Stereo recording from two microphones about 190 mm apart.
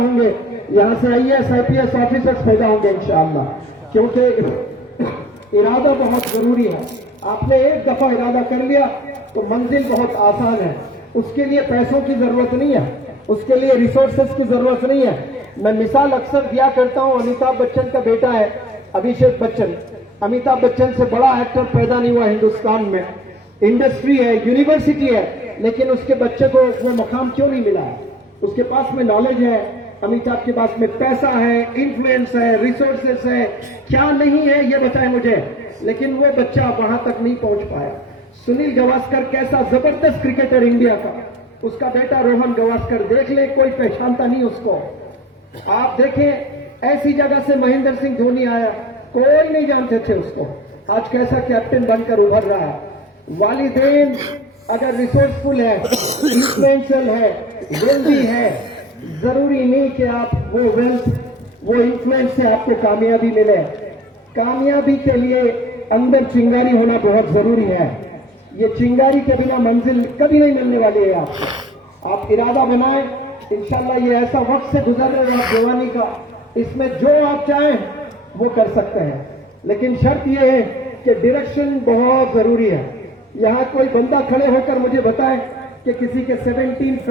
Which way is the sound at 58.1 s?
Centre (ahead or behind).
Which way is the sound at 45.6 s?
75° left (ahead or behind).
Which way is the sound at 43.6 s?
70° left (ahead or behind).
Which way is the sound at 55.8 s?
35° right (ahead or behind).